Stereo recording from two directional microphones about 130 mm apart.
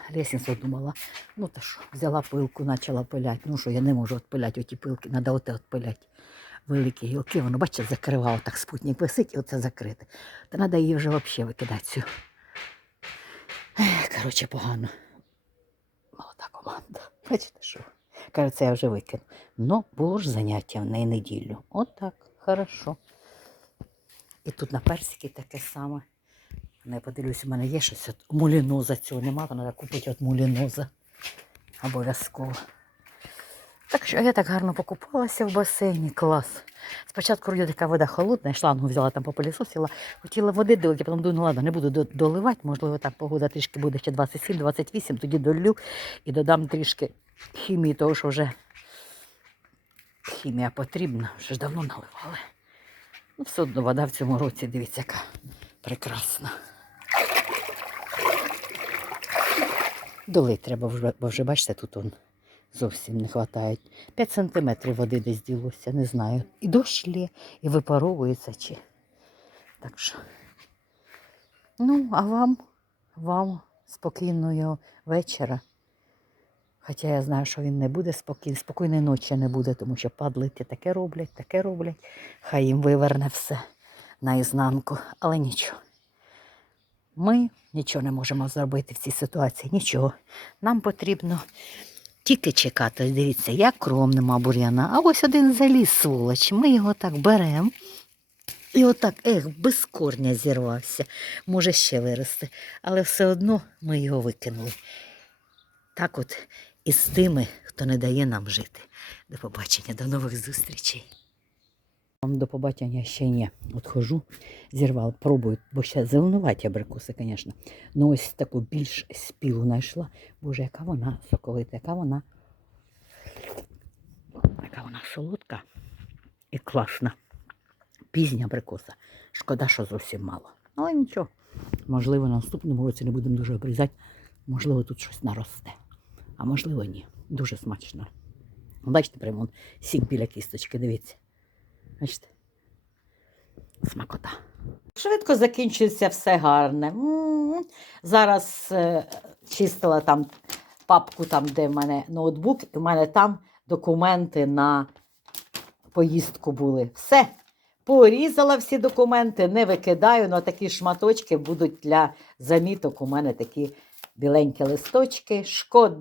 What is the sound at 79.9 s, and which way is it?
Speech, 50° right (ahead or behind).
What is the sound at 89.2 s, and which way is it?
Speech, 25° right (ahead or behind).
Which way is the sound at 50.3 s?
30° right (ahead or behind).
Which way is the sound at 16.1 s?
15° right (ahead or behind).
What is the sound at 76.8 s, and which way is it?
Speech, 35° right (ahead or behind).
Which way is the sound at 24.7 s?
10° right (ahead or behind).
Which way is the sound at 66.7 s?
5° left (ahead or behind).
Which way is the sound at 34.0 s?
25° right (ahead or behind).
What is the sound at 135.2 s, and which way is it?
Speech, 45° right (ahead or behind).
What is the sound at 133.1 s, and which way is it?
Speech, 45° right (ahead or behind).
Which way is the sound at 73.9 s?
30° right (ahead or behind).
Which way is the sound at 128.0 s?
25° right (ahead or behind).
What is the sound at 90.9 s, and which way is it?
Speech, 10° left (ahead or behind).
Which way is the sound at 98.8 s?
25° right (ahead or behind).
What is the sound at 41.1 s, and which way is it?
Speech, 45° right (ahead or behind).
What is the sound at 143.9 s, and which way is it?
Dog, 15° right (ahead or behind).